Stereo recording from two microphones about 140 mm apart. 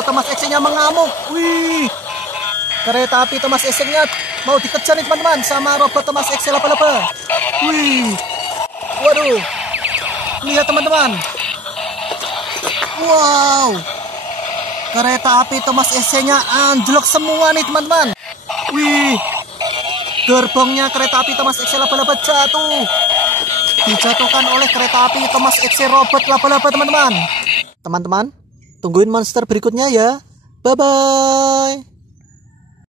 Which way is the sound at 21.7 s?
45° right (ahead or behind).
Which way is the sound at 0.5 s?
25° right (ahead or behind).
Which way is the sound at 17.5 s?
10° right (ahead or behind).